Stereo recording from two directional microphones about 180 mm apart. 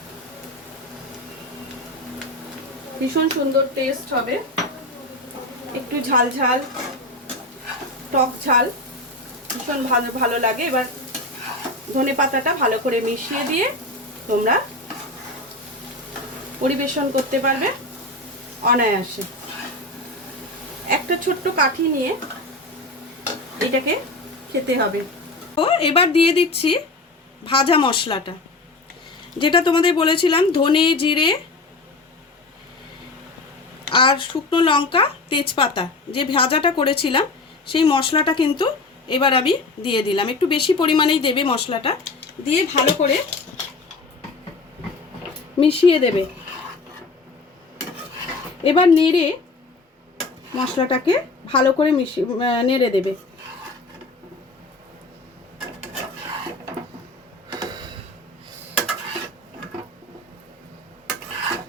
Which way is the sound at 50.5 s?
25° left (ahead or behind).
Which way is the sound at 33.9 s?
30° left (ahead or behind).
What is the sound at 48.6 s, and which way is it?
Speech, 30° left (ahead or behind).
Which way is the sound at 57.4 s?
25° right (ahead or behind).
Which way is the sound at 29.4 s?
25° left (ahead or behind).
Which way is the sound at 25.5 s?
30° left (ahead or behind).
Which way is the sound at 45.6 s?
30° left (ahead or behind).